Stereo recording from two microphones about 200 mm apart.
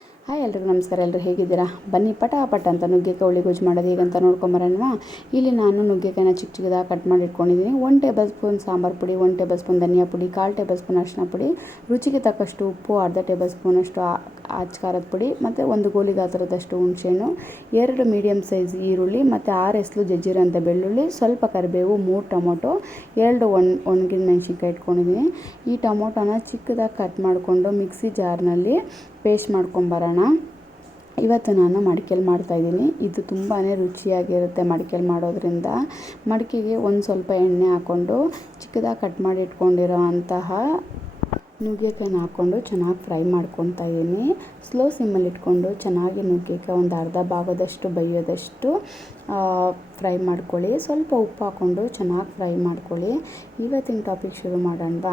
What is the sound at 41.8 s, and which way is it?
A woman's voice, 10° left (ahead or behind).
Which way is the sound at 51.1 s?
15° right (ahead or behind).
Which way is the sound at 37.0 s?
15° left (ahead or behind).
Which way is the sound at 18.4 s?
5° left (ahead or behind).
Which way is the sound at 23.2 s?
10° left (ahead or behind).